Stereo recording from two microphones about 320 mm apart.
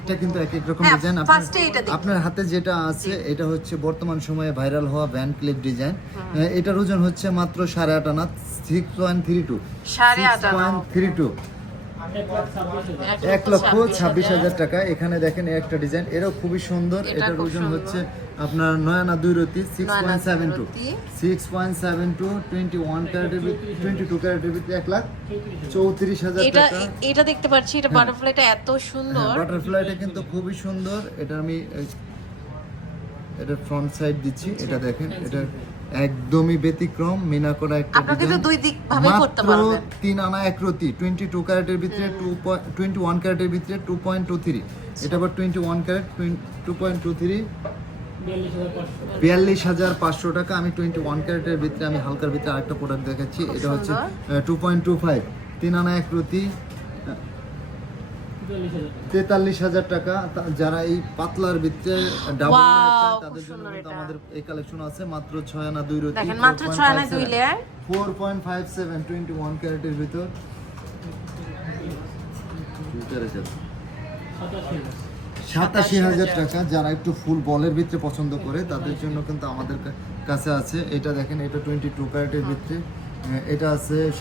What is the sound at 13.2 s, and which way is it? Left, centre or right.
A man's voice, centre.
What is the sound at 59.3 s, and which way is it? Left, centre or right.
A man's voice, centre.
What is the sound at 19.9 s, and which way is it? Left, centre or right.
Speech, centre.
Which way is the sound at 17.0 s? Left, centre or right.
Centre.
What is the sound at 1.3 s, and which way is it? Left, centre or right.
A man's voice, centre.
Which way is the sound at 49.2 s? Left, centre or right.
Centre.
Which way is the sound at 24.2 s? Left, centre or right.
Centre.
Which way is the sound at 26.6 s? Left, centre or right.
Centre.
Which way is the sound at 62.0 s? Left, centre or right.
Centre.